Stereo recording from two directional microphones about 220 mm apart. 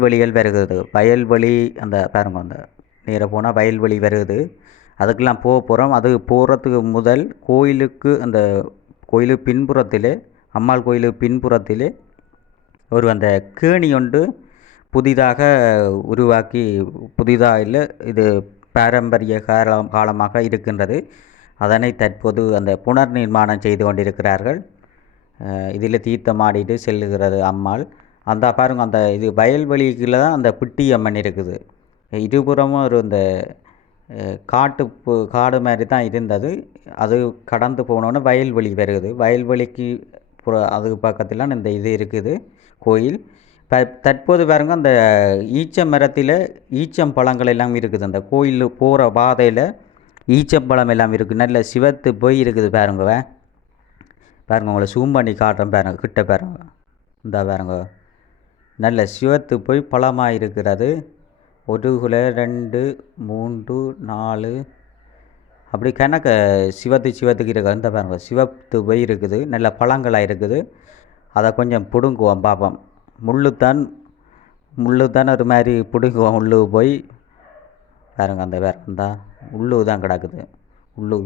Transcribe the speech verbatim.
வெளிகள் வருகிறது, வயல்வெளி அந்த பாருங்க அந்த நேராக போனால் வயல்வெளி வருது, அதுக்கெல்லாம் போக போகிறோம். அது போகிறதுக்கு முதல் கோயிலுக்கு அந்த கோயிலுக்கு பின்புறத்திலே அம்மாள் கோயிலுக்கு பின்புறத்திலே ஒரு அந்த கேணி ஒன்று புதிதாக உருவாக்கி, புதிதாக இல்லை இது பாரம்பரிய காலம் காலமாக இருக்கின்றது. அதனை தற்போது அந்த புனர் நிர்மாணம் செய்து கொண்டிருக்கிறார்கள். இதில் தீர்த்தமாடிட்டு செல்லுகிறது அம்மாள். அந்த பாருங்க அந்த இது வயல்வெளிக்குள்ள தான் அந்த பிட்டி அம்மன் இருக்குது. இருபுறமும் ஒரு இந்த காட்டு காடு மாதிரி தான் இருந்தது. அது கடந்து போனோன்னே வயல்வெளி வருது. வயல்வெளிக்கு புற அதுக்கு பக்கத்தில் இந்த இது இருக்குது கோயில். இப்போ தற்போது பாருங்க அந்த ஈச்சம் மரத்தில் ஈச்சம் பழங்கள் எல்லாம் இருக்குது. அந்த கோயில் போகிற பாதையில் ஈச்சப்பழம் எல்லாம் இருக்குது. நல்ல சிவத்து போய் இருக்குது பாருங்க. பாருங்க உங்களை சூம் பண்ணி காட்டுறேன் பாருங்க, கிட்ட பாருங்க. இந்த பாருங்க நல்ல சிவத்து போய் பழமாக இருக்கிறது. ஒரு குல ரெண்டு மூன்று நாலு அப்படி கணக்க சிவத்து சிவத்துக்கு இருக்குது. இந்த பாருங்க சிவத்து போய் இருக்குது, நல்ல பழங்களாக இருக்குது. அதை கொஞ்சம் பிடுங்குவோம் பார்ப்போம். முள்ளுத்தான் முள்ளுத்தான் ஒரு மாதிரி பிடுங்குவோம். உள்ளு போய் பாருங்க அந்த வேறு இருந்தால் உள்ளு தான் கிடக்குது. உள்ளு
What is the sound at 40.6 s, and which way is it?
A man's voice, 25° left (ahead or behind).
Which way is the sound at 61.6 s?
25° left (ahead or behind).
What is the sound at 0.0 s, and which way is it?
Speech, 40° left (ahead or behind).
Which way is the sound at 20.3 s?
35° left (ahead or behind).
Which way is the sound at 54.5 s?
35° left (ahead or behind).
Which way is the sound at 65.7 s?
30° left (ahead or behind).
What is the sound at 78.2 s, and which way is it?
Speech, 35° left (ahead or behind).